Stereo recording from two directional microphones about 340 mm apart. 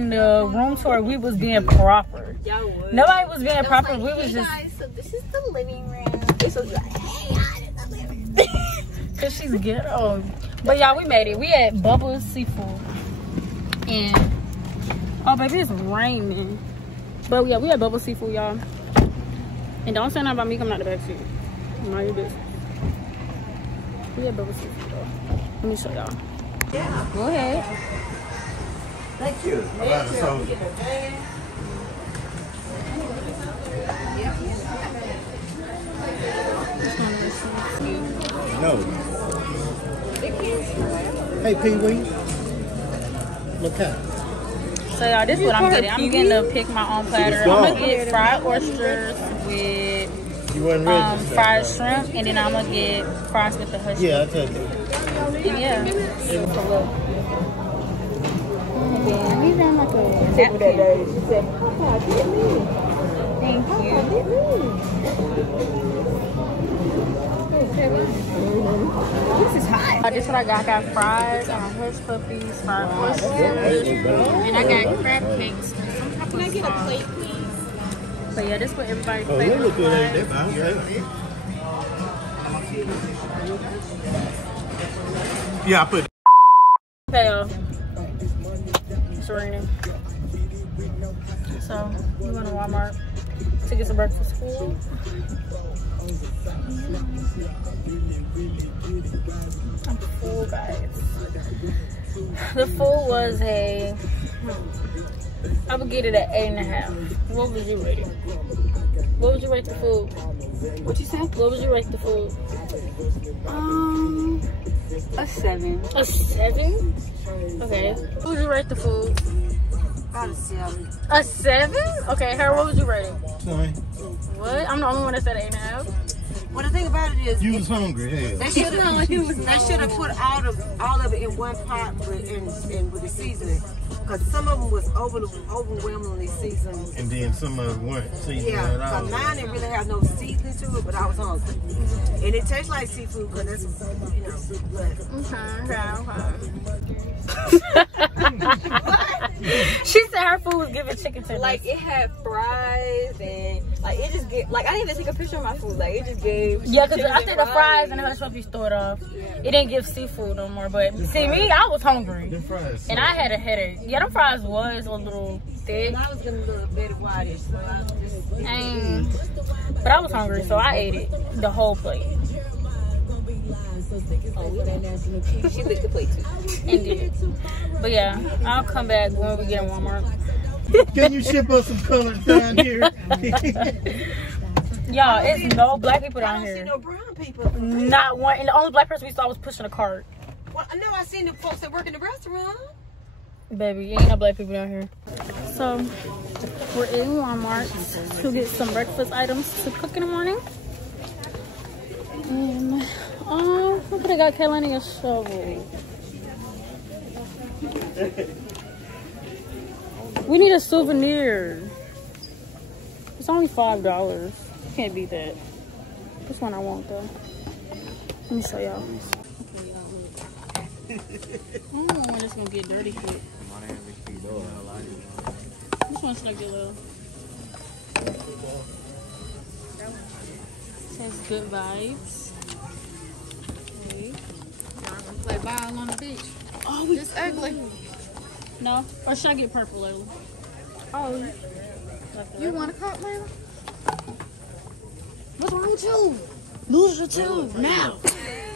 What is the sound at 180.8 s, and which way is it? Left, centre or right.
Speech, centre.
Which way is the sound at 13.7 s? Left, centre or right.
Centre.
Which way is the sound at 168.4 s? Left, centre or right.
Centre.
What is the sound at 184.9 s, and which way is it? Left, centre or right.
Speech, centre.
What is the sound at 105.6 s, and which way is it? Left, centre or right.
Speech, centre.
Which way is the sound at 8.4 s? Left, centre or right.
Centre.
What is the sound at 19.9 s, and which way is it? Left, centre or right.
Speech, centre.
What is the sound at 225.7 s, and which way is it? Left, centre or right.
Ratchet, centre.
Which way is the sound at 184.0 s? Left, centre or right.
Centre.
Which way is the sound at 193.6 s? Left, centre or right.
Centre.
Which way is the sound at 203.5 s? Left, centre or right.
Centre.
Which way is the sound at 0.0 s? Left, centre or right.
Centre.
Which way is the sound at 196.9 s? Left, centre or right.
Centre.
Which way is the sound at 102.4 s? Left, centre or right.
Centre.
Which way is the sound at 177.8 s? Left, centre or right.
Centre.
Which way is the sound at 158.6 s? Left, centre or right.
Centre.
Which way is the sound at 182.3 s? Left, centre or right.
Centre.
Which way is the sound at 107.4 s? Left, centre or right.
Centre.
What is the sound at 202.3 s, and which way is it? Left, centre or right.
A woman's voice, centre.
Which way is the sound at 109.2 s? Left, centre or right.
Centre.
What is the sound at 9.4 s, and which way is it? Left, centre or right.
Speech, centre.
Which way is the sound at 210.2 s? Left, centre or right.
Centre.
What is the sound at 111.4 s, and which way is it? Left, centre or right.
Speech, centre.